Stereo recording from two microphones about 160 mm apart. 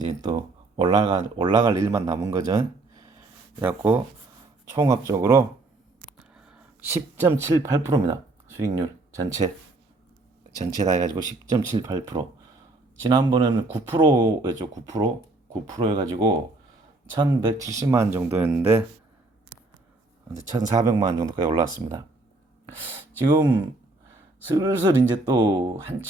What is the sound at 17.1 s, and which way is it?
Speech, 25° right (ahead or behind).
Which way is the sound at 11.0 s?
25° right (ahead or behind).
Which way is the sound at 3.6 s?
10° right (ahead or behind).